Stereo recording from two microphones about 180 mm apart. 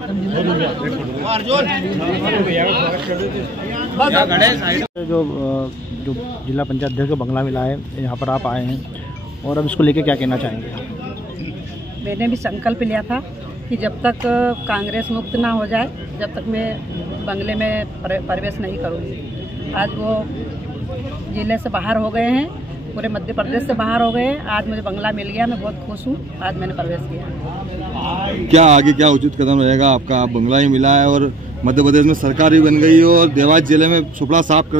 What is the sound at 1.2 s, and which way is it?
A man's voice, 35° right (ahead or behind).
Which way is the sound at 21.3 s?
10° right (ahead or behind).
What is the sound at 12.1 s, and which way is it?
Speech, 10° right (ahead or behind).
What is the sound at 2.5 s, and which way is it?
Speech, 55° right (ahead or behind).